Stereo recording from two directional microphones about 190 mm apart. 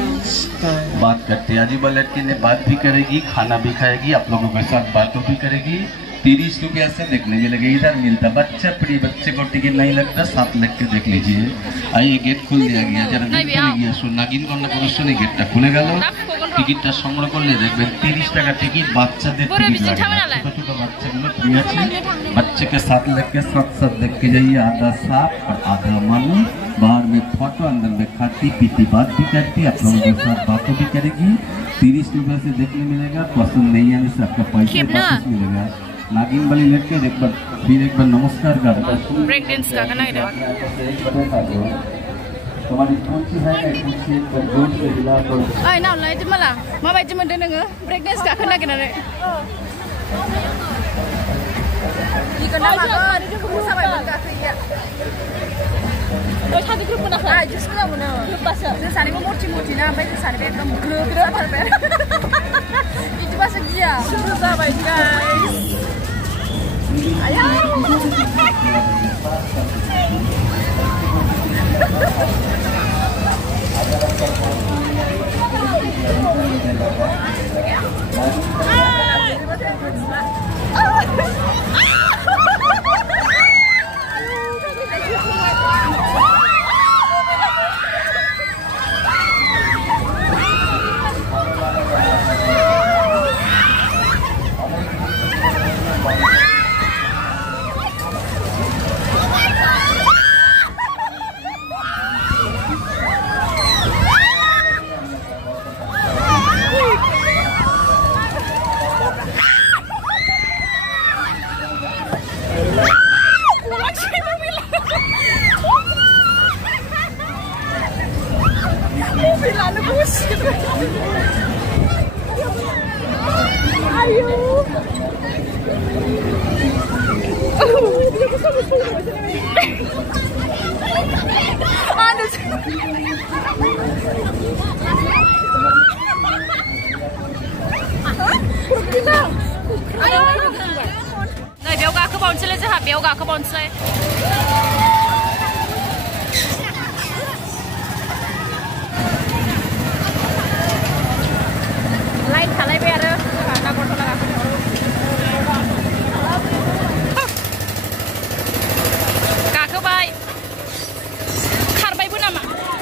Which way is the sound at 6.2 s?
30° right (ahead or behind).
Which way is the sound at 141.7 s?
5° right (ahead or behind).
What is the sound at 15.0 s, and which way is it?
Speech, 55° left (ahead or behind).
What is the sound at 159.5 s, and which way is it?
Vehicle, centre (ahead or behind).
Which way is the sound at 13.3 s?
Centre (ahead or behind).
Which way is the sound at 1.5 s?
35° right (ahead or behind).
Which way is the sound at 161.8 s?
10° right (ahead or behind).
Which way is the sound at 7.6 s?
45° right (ahead or behind).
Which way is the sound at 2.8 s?
20° right (ahead or behind).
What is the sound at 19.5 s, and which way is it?
Speech, 5° right (ahead or behind).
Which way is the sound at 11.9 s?
35° left (ahead or behind).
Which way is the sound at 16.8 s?
25° left (ahead or behind).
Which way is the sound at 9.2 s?
35° right (ahead or behind).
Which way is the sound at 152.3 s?
10° left (ahead or behind).